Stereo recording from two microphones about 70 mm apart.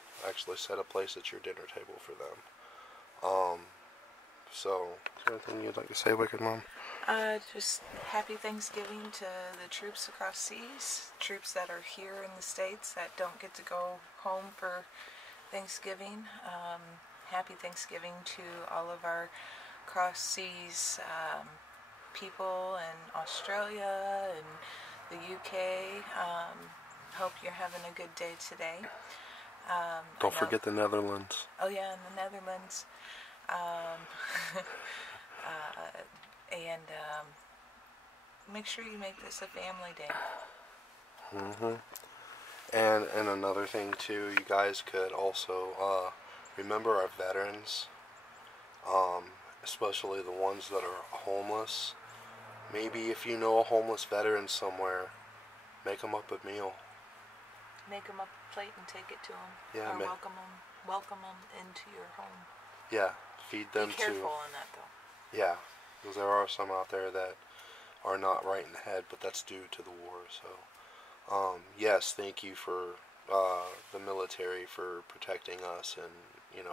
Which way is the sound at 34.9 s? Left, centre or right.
Centre.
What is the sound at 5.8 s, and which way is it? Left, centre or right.
Speech, left.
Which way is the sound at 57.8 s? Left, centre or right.
Centre.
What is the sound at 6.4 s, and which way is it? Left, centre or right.
Speech, centre.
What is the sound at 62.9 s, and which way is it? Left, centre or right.
Speech, centre.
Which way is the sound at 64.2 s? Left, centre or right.
Centre.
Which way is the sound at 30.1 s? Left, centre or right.
Left.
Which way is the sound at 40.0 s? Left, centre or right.
Left.